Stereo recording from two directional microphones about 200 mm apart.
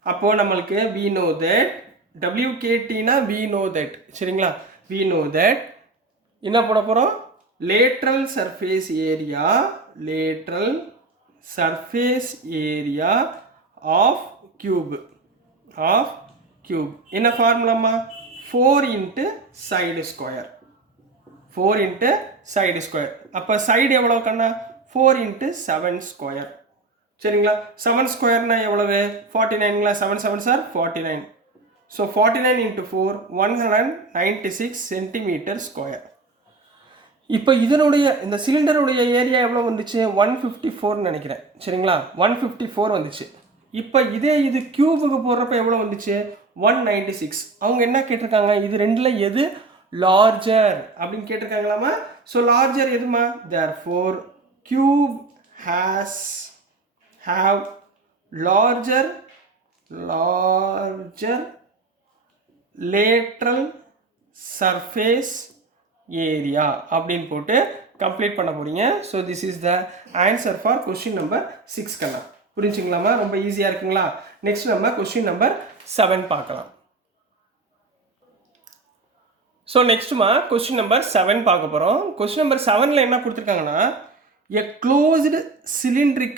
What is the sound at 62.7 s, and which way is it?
Speech, 40° right (ahead or behind).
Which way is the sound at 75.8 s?
30° right (ahead or behind).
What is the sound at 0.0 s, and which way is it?
Speech, 45° right (ahead or behind).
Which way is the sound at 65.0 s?
40° right (ahead or behind).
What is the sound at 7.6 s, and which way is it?
Speech, 50° right (ahead or behind).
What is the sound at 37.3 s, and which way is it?
Speech, 25° right (ahead or behind).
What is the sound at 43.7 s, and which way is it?
Speech, 35° right (ahead or behind).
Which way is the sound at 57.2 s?
45° right (ahead or behind).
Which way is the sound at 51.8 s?
55° right (ahead or behind).